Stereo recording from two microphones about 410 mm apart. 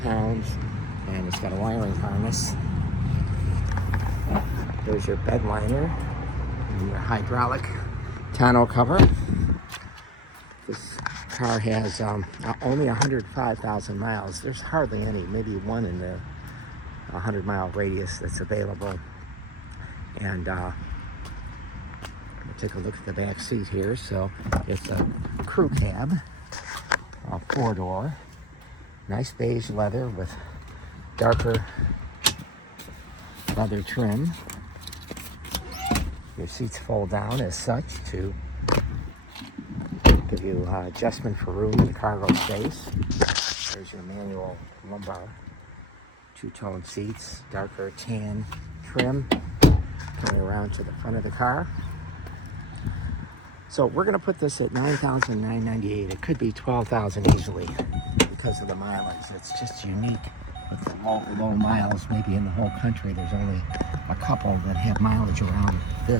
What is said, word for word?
pounds, and it's got a wiring harness. There's your bed liner and your hydraulic tonneau cover. This car has um, only one hundred five thousand miles. There's hardly any, maybe one in the one hundred mile radius that's available. And uh, take a look at the back seat here. So it's a crew cab, a four door, nice beige leather with darker leather trim. Your seats fold down as such to give you uh, adjustment for room and cargo space. There's your manual lumbar, two-tone seats, darker tan trim. Coming around to the front of the car. So we're going to put this at nine thousand nine hundred ninety-eight dollars. It could be twelve thousand dollars easily because of the mileage. It's just unique with the low, low miles. Maybe in the whole country there's only a couple that have mileage around this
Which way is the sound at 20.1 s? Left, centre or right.
Centre.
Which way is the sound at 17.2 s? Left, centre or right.
Centre.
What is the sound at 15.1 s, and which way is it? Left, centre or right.
Speech, right.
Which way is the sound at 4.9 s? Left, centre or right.
Centre.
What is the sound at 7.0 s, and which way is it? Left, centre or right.
Speech, centre.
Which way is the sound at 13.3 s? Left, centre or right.
Centre.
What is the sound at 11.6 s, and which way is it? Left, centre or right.
Speech, centre.